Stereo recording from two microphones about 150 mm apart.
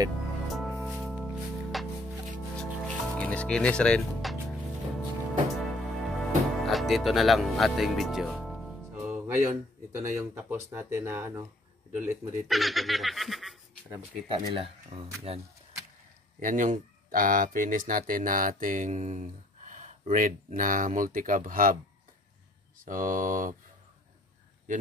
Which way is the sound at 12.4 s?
Centre (ahead or behind).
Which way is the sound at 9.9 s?
15° right (ahead or behind).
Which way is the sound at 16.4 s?
60° right (ahead or behind).